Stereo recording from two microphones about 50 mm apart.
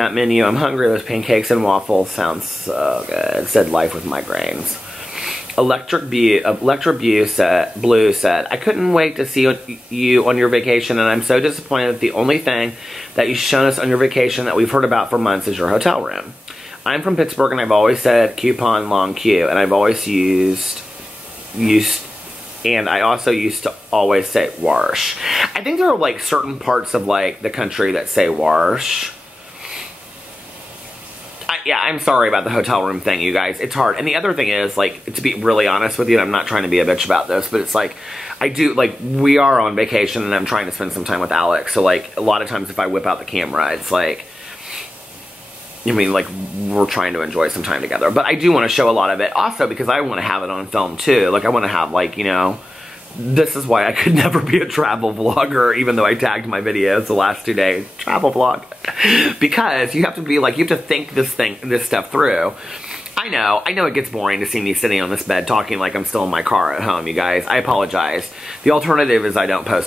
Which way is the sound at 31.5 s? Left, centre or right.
Centre.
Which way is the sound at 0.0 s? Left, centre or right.
Centre.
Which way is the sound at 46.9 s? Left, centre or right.
Centre.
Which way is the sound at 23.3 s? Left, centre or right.
Centre.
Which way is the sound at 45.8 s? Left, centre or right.
Centre.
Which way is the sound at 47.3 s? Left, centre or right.
Centre.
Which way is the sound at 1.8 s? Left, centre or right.
Centre.